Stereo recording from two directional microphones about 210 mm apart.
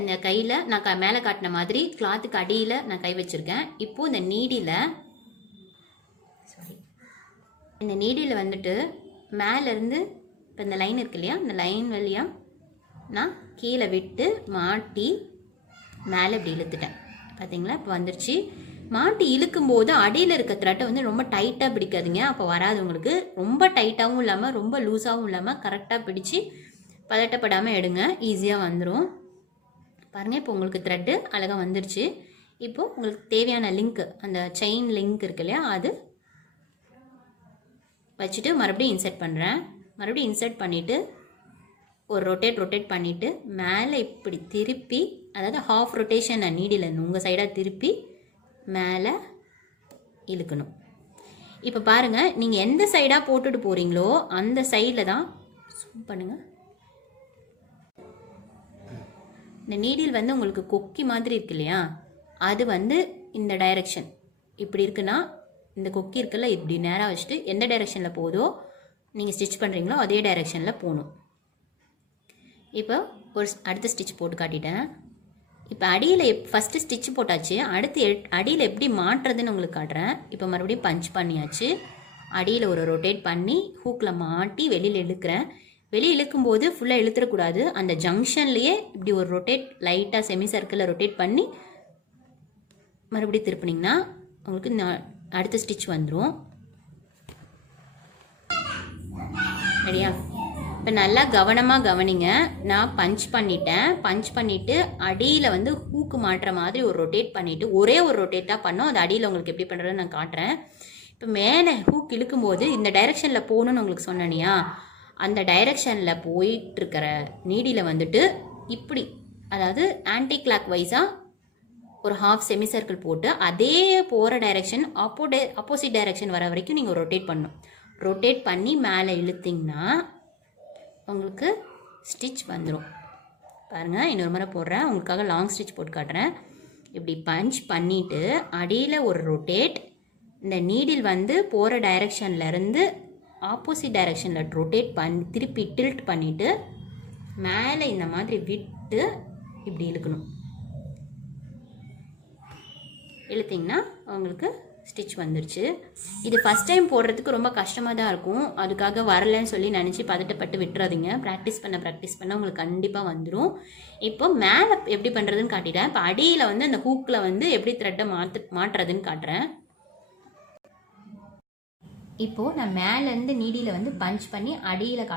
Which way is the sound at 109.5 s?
60° left (ahead or behind).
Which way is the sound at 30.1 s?
60° left (ahead or behind).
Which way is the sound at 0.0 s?
60° left (ahead or behind).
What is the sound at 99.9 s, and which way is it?
A woman's voice, 60° left (ahead or behind).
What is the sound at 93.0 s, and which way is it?
A woman's voice, 60° left (ahead or behind).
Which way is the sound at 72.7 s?
60° left (ahead or behind).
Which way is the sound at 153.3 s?
55° left (ahead or behind).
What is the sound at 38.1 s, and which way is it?
A woman's voice, 60° left (ahead or behind).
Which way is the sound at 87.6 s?
60° left (ahead or behind).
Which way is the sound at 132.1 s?
60° left (ahead or behind).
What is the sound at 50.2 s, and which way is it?
A woman's voice, 60° left (ahead or behind).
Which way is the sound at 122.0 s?
60° left (ahead or behind).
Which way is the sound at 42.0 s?
60° left (ahead or behind).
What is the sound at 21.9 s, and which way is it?
A woman's voice, 55° left (ahead or behind).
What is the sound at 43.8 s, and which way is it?
A woman's voice, 60° left (ahead or behind).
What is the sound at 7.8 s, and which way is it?
A woman's voice, 55° left (ahead or behind).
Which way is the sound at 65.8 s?
60° left (ahead or behind).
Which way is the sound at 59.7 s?
60° left (ahead or behind).